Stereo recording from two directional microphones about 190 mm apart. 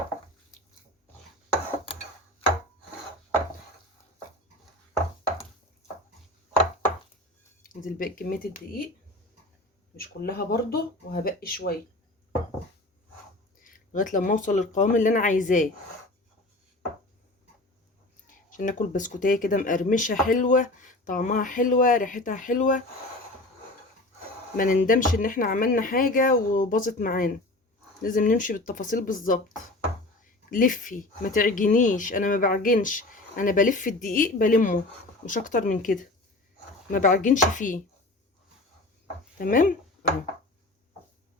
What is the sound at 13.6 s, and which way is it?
Speech, 45° left (ahead or behind).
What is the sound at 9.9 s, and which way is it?
Speech, 55° left (ahead or behind).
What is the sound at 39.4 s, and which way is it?
Speech, 45° left (ahead or behind).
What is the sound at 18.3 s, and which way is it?
Speech, 45° left (ahead or behind).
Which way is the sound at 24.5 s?
45° left (ahead or behind).